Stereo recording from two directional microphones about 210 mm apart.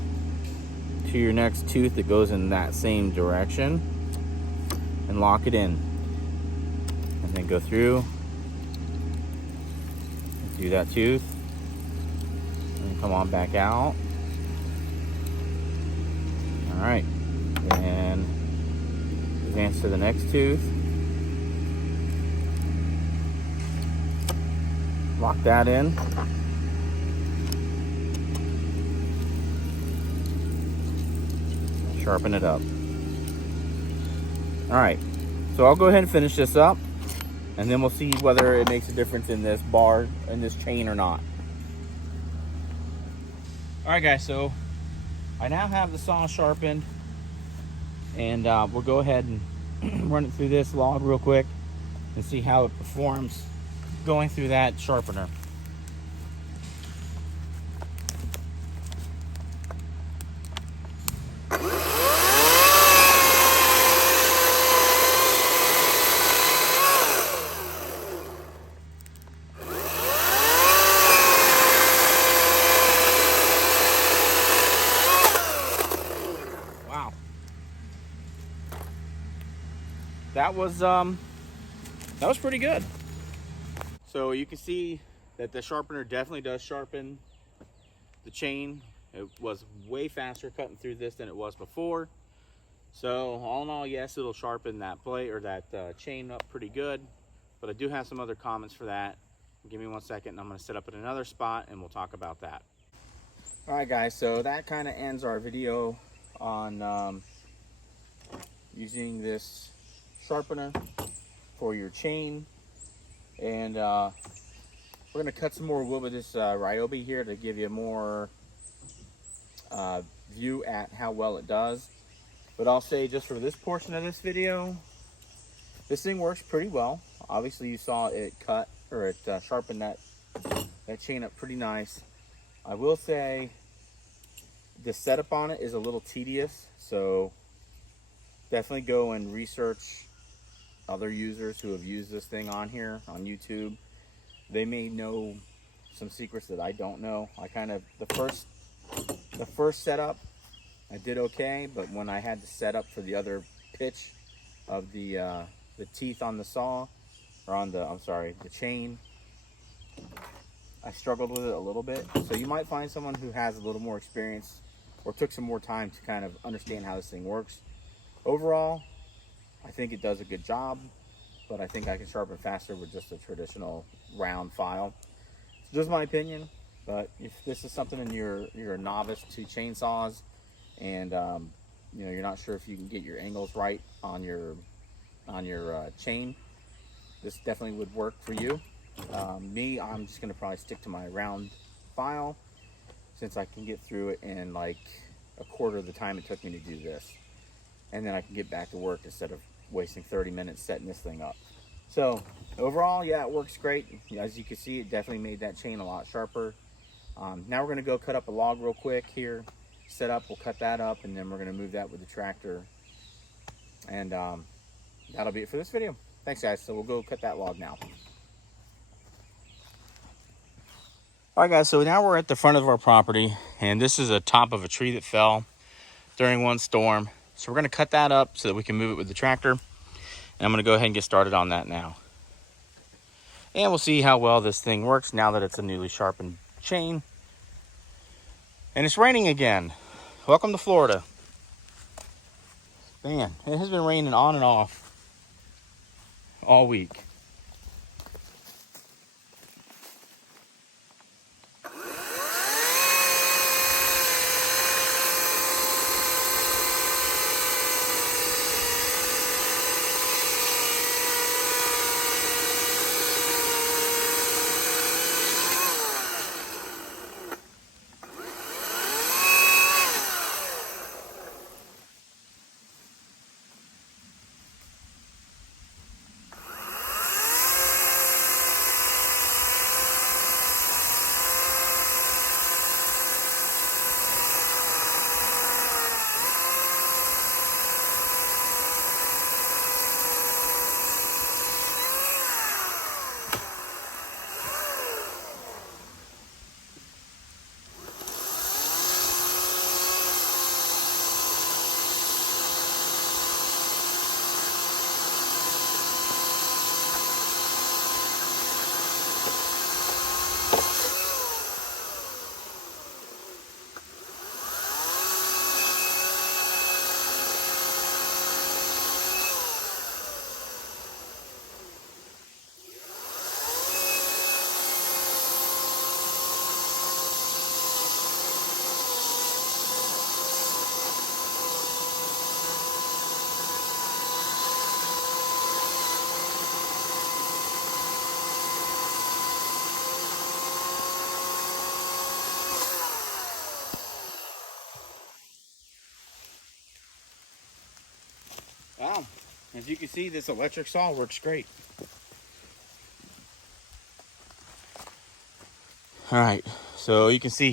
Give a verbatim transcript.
to your next tooth that goes in that same direction and lock it in. And then go through, do that tooth, and come on back out. All right, then advance to the next tooth. Lock that in. Sharpen it up. All right, so I'll go ahead and finish this up, and then we'll see whether it makes a difference in this bar, in this chain or not. All right, guys, so I now have the saw sharpened, and uh, we'll go ahead and run it through this log real quick and see how it performs going through that sharpener. Wow. That was um that was pretty good. So you can see that the sharpener definitely does sharpen the chain. It was way faster cutting through this than it was before. So all in all, yes, it'll sharpen that plate or that uh, chain up pretty good. But I do have some other comments for that. Give me one second and I'm gonna set up at another spot and we'll talk about that. All right, guys, so that kind of ends our video on um, using this sharpener for your chain. And uh, we're going to cut some more wood with this uh, Ryobi here to give you more uh, view at how well it does. But I'll say just for this portion of this video, this thing works pretty well. Obviously you saw it cut, or it uh, sharpened that, that chain up pretty nice. I will say the setup on it is a little tedious, so definitely go and research other users who have used this thing on here on YouTube. They may know some secrets that I don't know. I kind of the first the first setup I did okay, but when I had to set up for the other pitch of the uh, the teeth on the saw or on the I'm sorry the chain, I struggled with it a little bit. So you might find someone who has a little more experience or took some more time to kind of understand how this thing works. Overall, I think it does a good job, but I think I can sharpen faster with just a traditional round file. It's just my opinion, but if this is something and you're you're a novice to chainsaws, and um, you know, you're not sure if you can get your angles right on your on your uh, chain, this definitely would work for you. Um, me, I'm just gonna probably stick to my round file, since I can get through it in like a quarter of the time it took me to do this, and then I can get back to work instead of wasting thirty minutes setting this thing up. So overall, yeah, it works great. As you can see, it definitely made that chain a lot sharper. Um, now we're gonna go cut up a log real quick here, set up, we'll cut that up, and then we're gonna move that with the tractor. And um, that'll be it for this video. Thanks guys, so we'll go cut that log now. All right guys, so now we're at the front of our property, and this is a top of a tree that fell during one storm. So we're gonna cut that up so that we can move it with the tractor. And I'm gonna go ahead and get started on that now. And we'll see how well this thing works now that it's a newly sharpened chain. And it's raining again. Welcome to Florida. Man, it has been raining on and off all week. Wow, as you can see, this electric saw works great. All right, so you can see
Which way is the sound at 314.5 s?
20° left (ahead or behind).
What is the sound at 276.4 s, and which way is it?
Helicopter, 10° left (ahead or behind).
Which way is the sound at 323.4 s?
20° left (ahead or behind).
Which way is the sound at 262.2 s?
5° left (ahead or behind).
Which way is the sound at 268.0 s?
Centre (ahead or behind).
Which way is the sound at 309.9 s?
20° left (ahead or behind).